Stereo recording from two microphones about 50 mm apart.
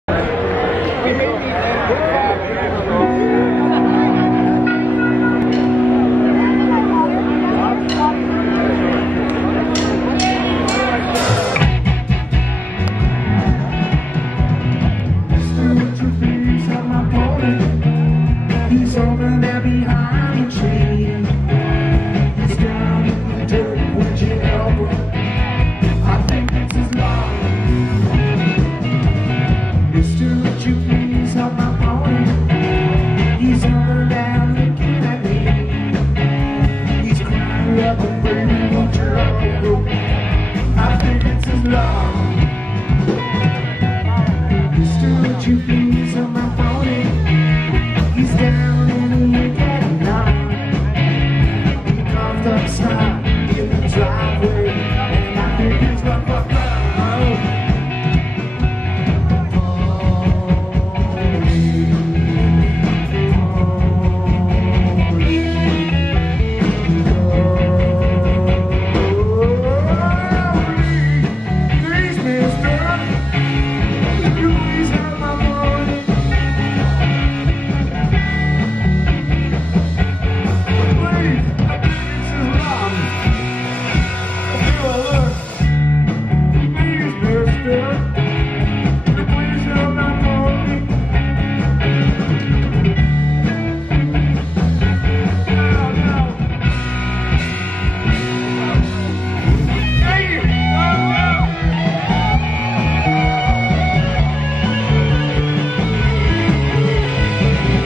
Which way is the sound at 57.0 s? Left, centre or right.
Left.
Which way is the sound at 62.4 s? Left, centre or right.
Left.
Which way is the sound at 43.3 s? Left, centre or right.
Left.